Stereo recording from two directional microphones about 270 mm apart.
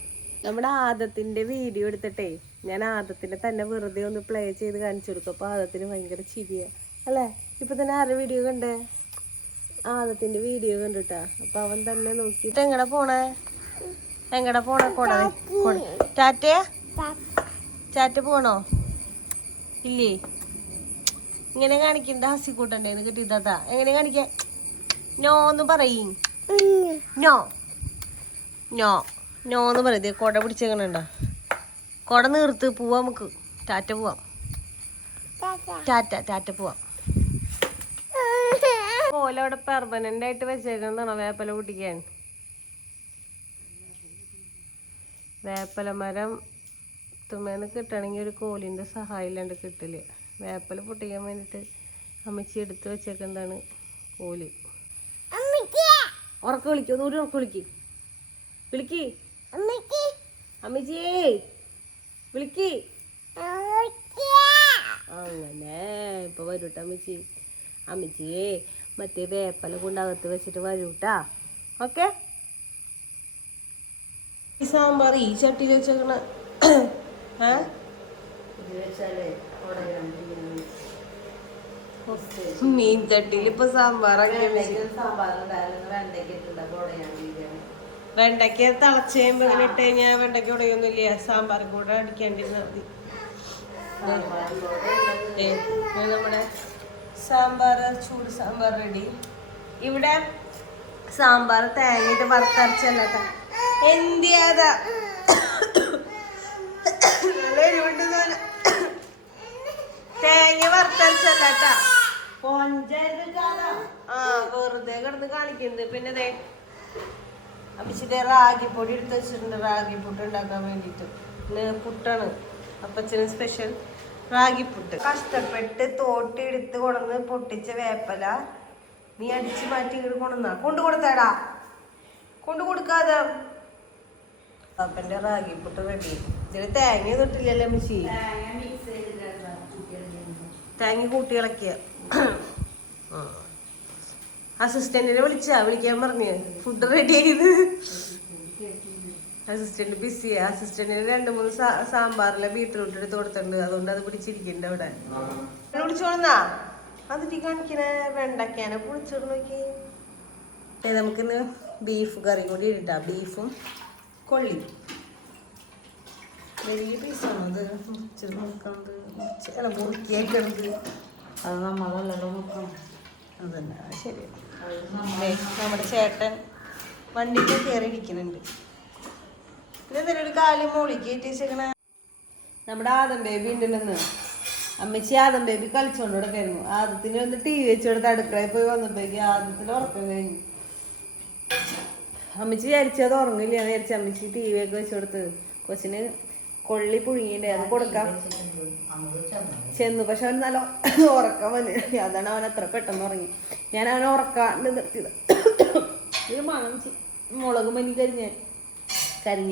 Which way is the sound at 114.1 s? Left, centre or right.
Centre.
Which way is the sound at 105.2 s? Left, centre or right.
Centre.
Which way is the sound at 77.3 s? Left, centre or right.
Centre.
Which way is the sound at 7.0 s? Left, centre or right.
Centre.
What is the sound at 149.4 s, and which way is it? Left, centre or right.
A woman's voice, centre.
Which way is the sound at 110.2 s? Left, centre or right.
Centre.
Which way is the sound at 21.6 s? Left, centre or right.
Centre.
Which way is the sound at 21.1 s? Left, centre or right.
Right.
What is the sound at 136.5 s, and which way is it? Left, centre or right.
A woman's voice, centre.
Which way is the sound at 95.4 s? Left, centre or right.
Left.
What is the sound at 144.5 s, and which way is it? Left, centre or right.
A woman's voice, centre.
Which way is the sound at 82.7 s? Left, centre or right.
Centre.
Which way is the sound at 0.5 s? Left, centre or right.
Centre.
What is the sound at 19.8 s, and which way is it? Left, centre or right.
Speech, centre.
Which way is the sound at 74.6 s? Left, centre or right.
Left.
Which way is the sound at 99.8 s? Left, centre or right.
Centre.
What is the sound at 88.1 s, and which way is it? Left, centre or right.
A woman's voice, left.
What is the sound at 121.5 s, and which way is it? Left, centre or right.
A woman's voice, centre.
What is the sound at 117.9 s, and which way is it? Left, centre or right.
A woman's voice, centre.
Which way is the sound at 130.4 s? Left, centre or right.
Centre.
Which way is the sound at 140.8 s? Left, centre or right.
Centre.